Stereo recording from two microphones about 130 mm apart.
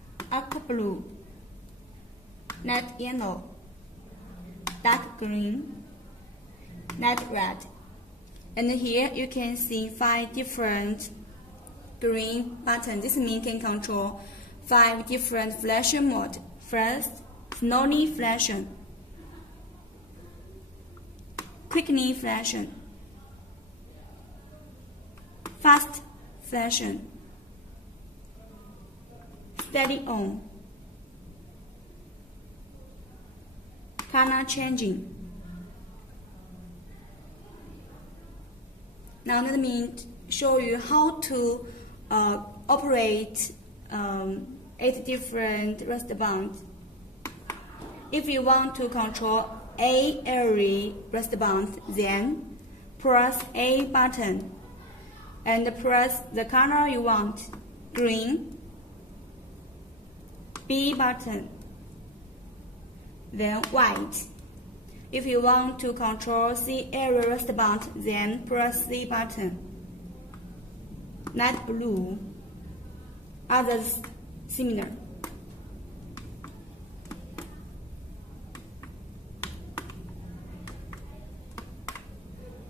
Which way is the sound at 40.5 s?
90° left.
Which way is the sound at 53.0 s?
65° left (ahead or behind).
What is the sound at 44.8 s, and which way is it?
A woman's voice, 90° left.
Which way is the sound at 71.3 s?
60° left (ahead or behind).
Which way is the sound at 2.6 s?
55° left (ahead or behind).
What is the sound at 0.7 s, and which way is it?
Speech, 60° left (ahead or behind).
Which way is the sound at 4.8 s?
55° left (ahead or behind).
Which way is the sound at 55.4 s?
90° left.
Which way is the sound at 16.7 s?
80° left.